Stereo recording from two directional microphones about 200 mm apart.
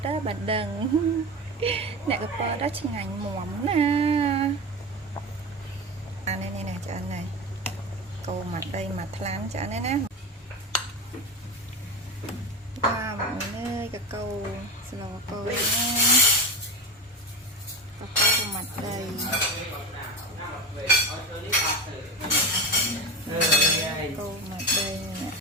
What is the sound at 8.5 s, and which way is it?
A woman's voice, 35° right (ahead or behind).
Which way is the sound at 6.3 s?
35° right (ahead or behind).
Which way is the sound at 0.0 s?
30° right (ahead or behind).